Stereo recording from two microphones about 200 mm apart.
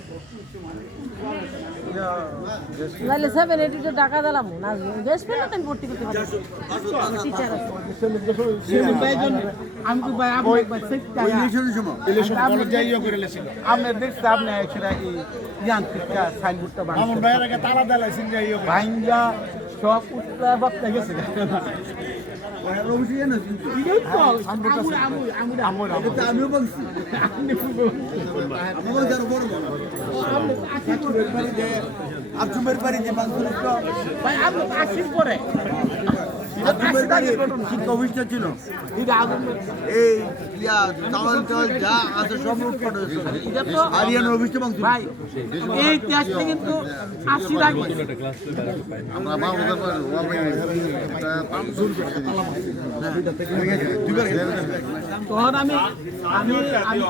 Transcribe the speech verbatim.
নাহলে সেভেন এইটিতে টাকা দিলাম না গ্যাস পেলে তো আমি ভর্তি করতে পারবো টিচার আছে আমি তো ভাই আপনি একবার চেক টাকা ইলেকশনের সময় ইলেকশন বলে যাইও করে লেছিল আপনি দেখতে আপনি এক্সট্রা এই ইয়ান্ত্রিকটা সাইনবোর্ডটা বানাই আমার ভাইয়ের আগে তালা দালাইছেন যাইও ভাইঙ্গা সব উত্তর বক্তা গেছে ওই রোজি না ঠিক আছে সাইনবোর্ডটা আমি আমি আমি এটা আমিও বলছি আপনি আমি যার বড় আপনি আশি করে বাড়ি যে আজমের বাড়ি যে মানুষ ভাই আপনি আশি করে আজমের বাড়ি শিক্ষা অফিসটা ছিল এটা আজমের এই ইয়া চাওয়াল চাওয়াল যা আছে সব লোক পড়েছে এটা তো আরিয়ান অফিসটা মানুষ ভাই এই ইতিহাসটা কিন্তু আশি লাগে আমরা মা ওদের পর ওয়াবে এটা পাঁচশো দুইবার তখন আমি আমি আমি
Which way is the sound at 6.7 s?
30° right (ahead or behind).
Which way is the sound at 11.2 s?
15° right (ahead or behind).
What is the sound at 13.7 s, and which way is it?
A man's voice, 5° right (ahead or behind).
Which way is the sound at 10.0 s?
Centre (ahead or behind).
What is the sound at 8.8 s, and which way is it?
Speech, 20° right (ahead or behind).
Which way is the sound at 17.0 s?
40° left (ahead or behind).